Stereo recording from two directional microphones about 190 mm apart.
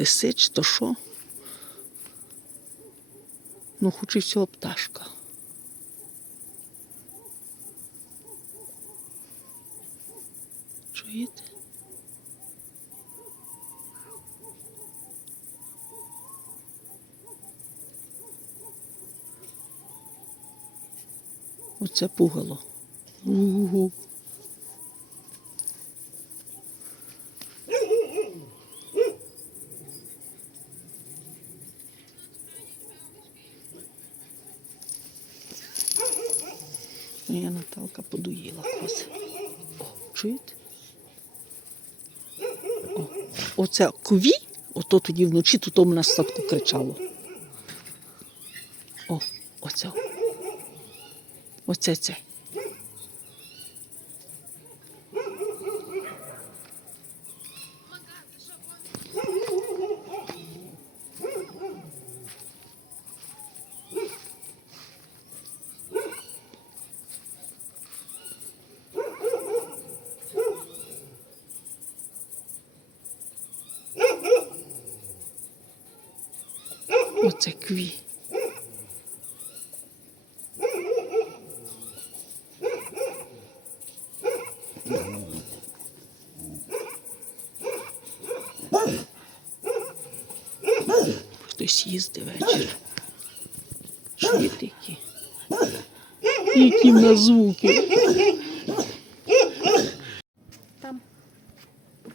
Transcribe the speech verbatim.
лисич, то що? Ну, хоч і всього пташка. Чуєте? Оце пугало. У-у-у. Моя Наталка подоїла кози. О, чуєте? О, оце кові, ото тоді вночі, тут у мене в садку кричало. О, оце. Оце це. Оце кві. Хтось їздить вечір. Чуєте які? Які в нас звуки.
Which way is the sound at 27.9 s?
55° left (ahead or behind).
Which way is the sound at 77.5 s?
15° left (ahead or behind).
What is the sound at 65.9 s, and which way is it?
Dog, 55° left (ahead or behind).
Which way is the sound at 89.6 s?
25° left (ahead or behind).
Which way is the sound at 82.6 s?
45° left (ahead or behind).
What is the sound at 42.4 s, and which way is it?
Dog, 55° left (ahead or behind).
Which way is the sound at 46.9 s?
60° left (ahead or behind).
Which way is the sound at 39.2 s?
50° left (ahead or behind).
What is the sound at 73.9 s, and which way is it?
Dog, 30° left (ahead or behind).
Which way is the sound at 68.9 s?
20° left (ahead or behind).